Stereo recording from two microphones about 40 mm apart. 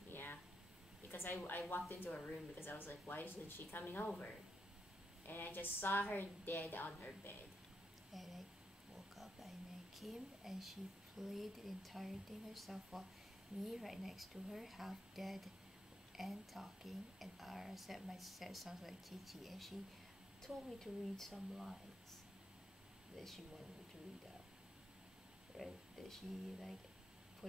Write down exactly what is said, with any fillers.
Yeah. Because I, I walked into her room because I was like, why isn't she coming over? And I just saw her dead on her bed. And I woke up and I came and she played the entire thing herself while me right next to her, half dead and talking. And Ara said my set sounds like Chi-Chi, and she told me to read some lines that she wanted me to read out. Right? That she like put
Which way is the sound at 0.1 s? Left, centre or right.
Left.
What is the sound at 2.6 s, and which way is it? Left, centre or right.
A woman's voice, left.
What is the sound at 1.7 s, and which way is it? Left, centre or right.
A woman's voice, left.